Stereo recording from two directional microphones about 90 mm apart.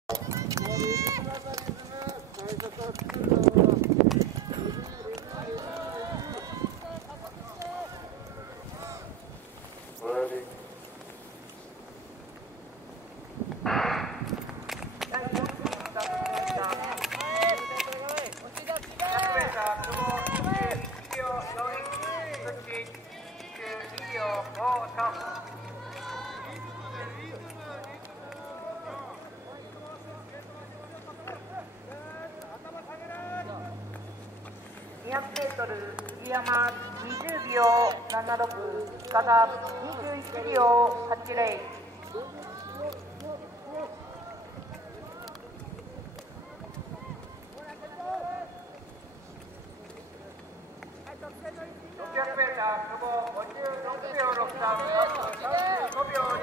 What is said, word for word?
にひゃくメートル、杉山にじゅうびょうななろく、深田にじゅういちびょうはちゼロ。ろっぴゃくメーター、久保ごじゅうろくびょうろくさん、ラストさんじゅうごびょう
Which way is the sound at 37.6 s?
40° right (ahead or behind).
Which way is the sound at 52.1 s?
35° right (ahead or behind).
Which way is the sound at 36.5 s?
35° right (ahead or behind).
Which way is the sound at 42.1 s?
40° right (ahead or behind).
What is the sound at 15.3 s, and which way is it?
Clip-clop, 5° right (ahead or behind).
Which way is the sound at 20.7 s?
5° left (ahead or behind).